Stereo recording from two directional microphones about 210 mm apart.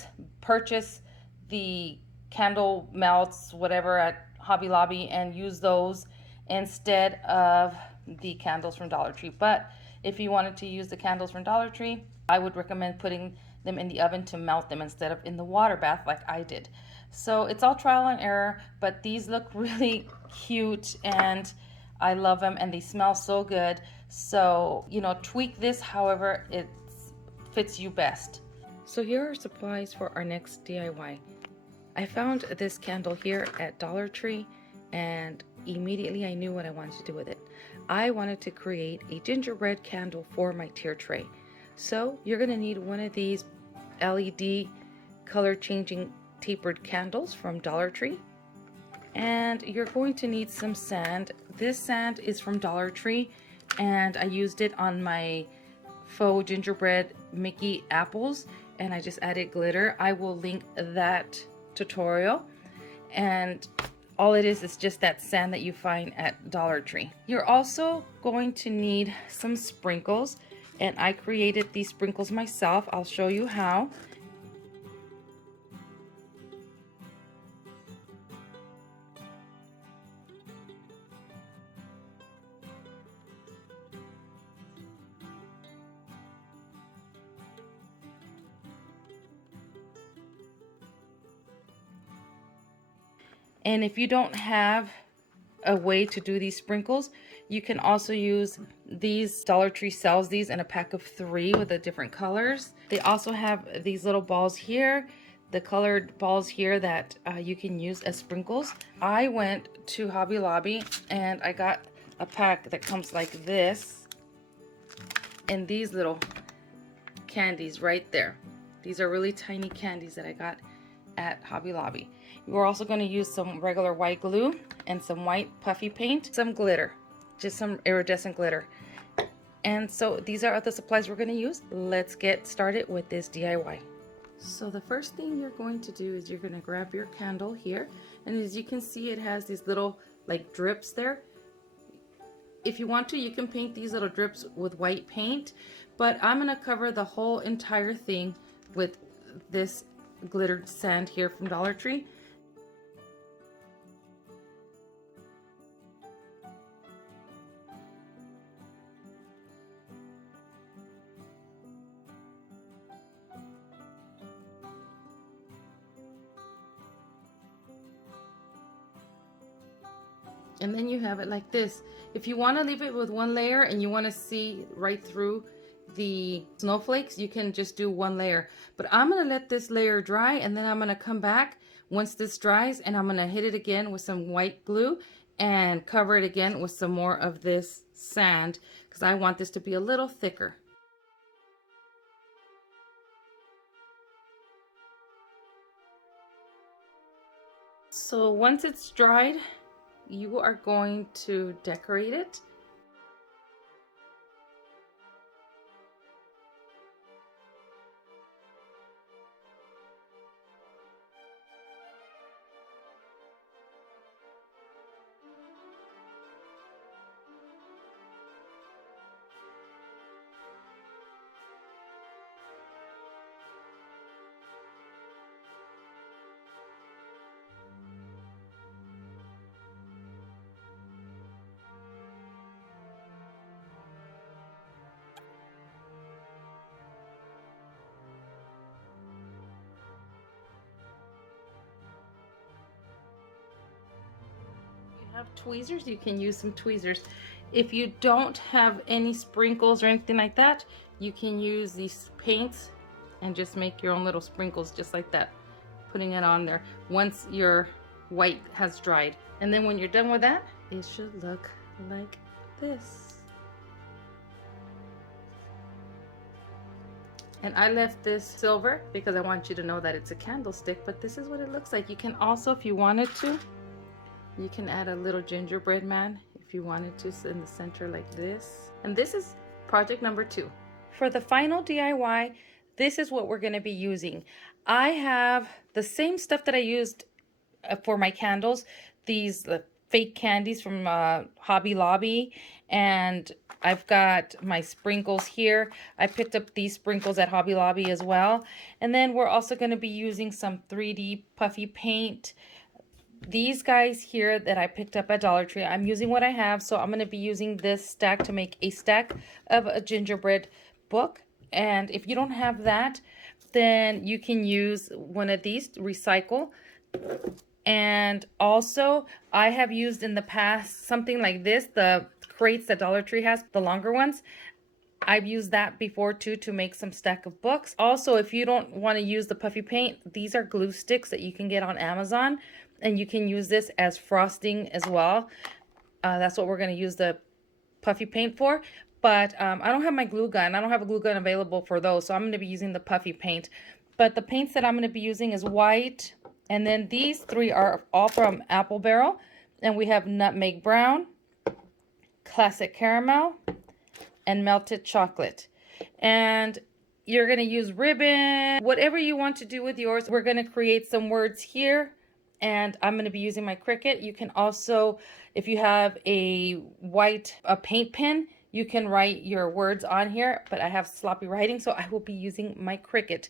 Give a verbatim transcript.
purchase the candle melts, whatever, at Hobby Lobby and use those instead of the candles from Dollar Tree. But if you wanted to use the candles from Dollar Tree, I would recommend putting them in the oven to melt them instead of in the water bath like I did. So it's all trial and error, but these look really cute and I love them and they smell so good. So, you know, tweak this however it fits you best. So here are supplies for our next D I Y. I found this candle here at Dollar Tree and immediately I knew what I wanted to do with it. I wanted to create a gingerbread candle for my tier tray. So you're going to need one of these L E D color changing tapered candles from Dollar Tree. And you're going to need some sand. This sand is from Dollar Tree and I used it on my faux gingerbread Mickey apples and I just added glitter. I will link that tutorial, and all it is is just that sand that you find at Dollar Tree. You're also going to need some sprinkles, and I created these sprinkles myself. I'll show you how. And if you don't have a way to do these sprinkles, you can also use these. Dollar Tree sells these in a pack of three with the different colors. They also have these little balls here, the colored balls here that uh, you can use as sprinkles. I went to Hobby Lobby and I got a pack that comes like this, and these little candies right there. These are really tiny candies that I got at Hobby Lobby. We're also going to use some regular white glue and some white puffy paint, some glitter, just some iridescent glitter. And so these are the supplies we're going to use. Let's get started with this D I Y. So the first thing you're going to do is you're going to grab your candle here, and as you can see, it has these little like drips there. If you want to, you can paint these little drips with white paint, but I'm going to cover the whole entire thing with this glittered sand here from Dollar Tree. And then you have it like this. If you want to leave it with one layer and you want to see right through the snowflakes, you can just do one layer. But I'm going to let this layer dry, and then I'm going to come back once this dries, and I'm going to hit it again with some white glue and cover it again with some more of this sand because I want this to be a little thicker. So once it's dried, you are going to decorate it. Have tweezers, you can use some tweezers. If you don't have any sprinkles or anything like that, you can use these paints and just make your own little sprinkles just like that, putting it on there once your white has dried. And then when you're done with that, it should look like this. And I left this silver because I want you to know that it's a candlestick, but this is what it looks like. You can also, if you wanted to, you can add a little gingerbread man if you wanted to in the center like this. And this is project number two. For the final D I Y, this is what we're going to be using. I have the same stuff that I used for my candles, these uh, fake candies from uh, Hobby Lobby, and I've got my sprinkles here. I picked up these sprinkles at Hobby Lobby as well. And then we're also going to be using some three D puffy paint. These guys here that I picked up at Dollar Tree, I'm using what I have, so I'm going to be using this stack to make a stack of a gingerbread book. And if you don't have that, then you can use one of these, recycle. And also, I have used in the past something like this, the crates that Dollar Tree has, the longer ones. I've used that before too to make some stack of books. Also, if you don't want to use the puffy paint, these are glue sticks that you can get on Amazon. And you can use this as frosting as well. Uh, that's what we're going to use the puffy paint for. But um, I don't have my glue gun. I don't have a glue gun available for those. So I'm going to be using the puffy paint. But the paints that I'm going to be using is white. And then these three are all from Apple Barrel. And we have nutmeg brown, classic caramel, and melted chocolate. And you're going to use ribbon. Whatever you want to do with yours. We're going to create some words here. And I'm going to be using my Cricut. You can also, if you have a white a paint pen, you can write your words on here. But I have sloppy writing, so I will be using my Cricut.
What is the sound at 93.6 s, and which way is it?
A woman's voice, 5° left (ahead or behind).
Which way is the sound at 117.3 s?
Centre (ahead or behind).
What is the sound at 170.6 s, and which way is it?
A woman's voice, 20° left (ahead or behind).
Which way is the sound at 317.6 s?
10° right (ahead or behind).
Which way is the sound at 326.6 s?
5° right (ahead or behind).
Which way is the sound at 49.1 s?
10° left (ahead or behind).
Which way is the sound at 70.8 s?
5° left (ahead or behind).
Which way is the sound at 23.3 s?
5° left (ahead or behind).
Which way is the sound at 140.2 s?
15° left (ahead or behind).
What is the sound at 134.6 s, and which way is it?
A woman's voice, 15° left (ahead or behind).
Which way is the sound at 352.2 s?
5° right (ahead or behind).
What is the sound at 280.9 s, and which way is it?
A woman's voice, 5° right (ahead or behind).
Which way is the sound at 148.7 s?
15° left (ahead or behind).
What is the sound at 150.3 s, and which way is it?
A woman's voice, 15° left (ahead or behind).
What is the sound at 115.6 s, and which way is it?
A woman's voice, 5° left (ahead or behind).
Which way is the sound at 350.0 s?
5° right (ahead or behind).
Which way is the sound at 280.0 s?
15° left (ahead or behind).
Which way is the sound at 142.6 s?
15° left (ahead or behind).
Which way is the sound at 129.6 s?
5° left (ahead or behind).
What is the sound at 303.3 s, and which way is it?
A woman's voice, 5° right (ahead or behind).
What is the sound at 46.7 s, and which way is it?
Speech, 10° left (ahead or behind).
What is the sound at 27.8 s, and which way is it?
Speech, 5° left (ahead or behind).